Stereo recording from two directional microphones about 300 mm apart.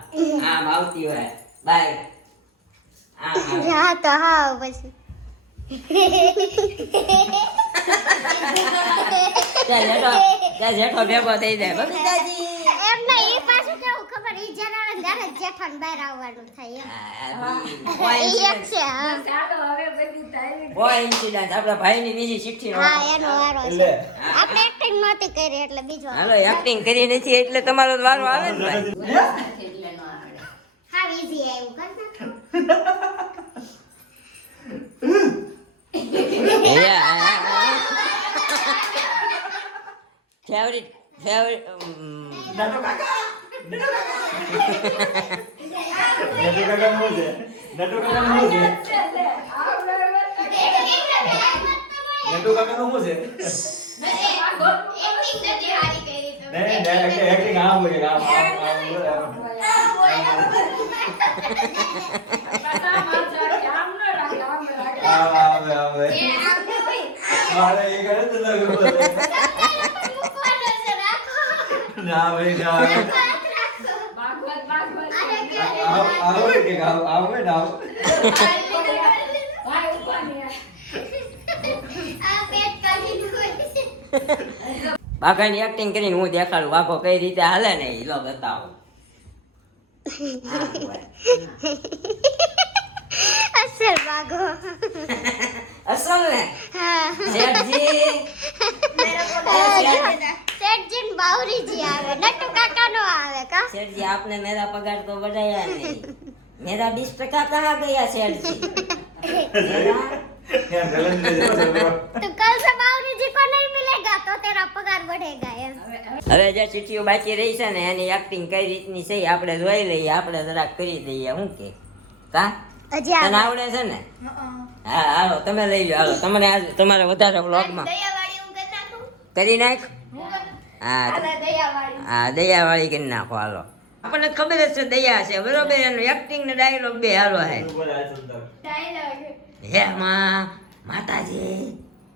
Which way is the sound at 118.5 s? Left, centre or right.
Centre.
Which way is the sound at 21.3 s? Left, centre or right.
Centre.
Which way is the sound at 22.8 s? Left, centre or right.
Centre.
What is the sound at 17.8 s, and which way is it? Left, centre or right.
A child's voice, centre.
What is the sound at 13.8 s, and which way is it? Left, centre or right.
A child's voice, centre.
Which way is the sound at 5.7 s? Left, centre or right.
Right.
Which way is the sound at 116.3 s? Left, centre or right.
Right.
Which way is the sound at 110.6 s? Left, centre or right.
Centre.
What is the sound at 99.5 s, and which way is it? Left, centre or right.
Children playing, centre.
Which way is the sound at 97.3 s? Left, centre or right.
Centre.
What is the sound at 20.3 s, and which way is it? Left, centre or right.
A woman's voice, left.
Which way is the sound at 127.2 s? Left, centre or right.
Centre.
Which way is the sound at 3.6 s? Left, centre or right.
Centre.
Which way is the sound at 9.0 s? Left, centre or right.
Centre.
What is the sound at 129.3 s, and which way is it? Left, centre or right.
A woman's voice, centre.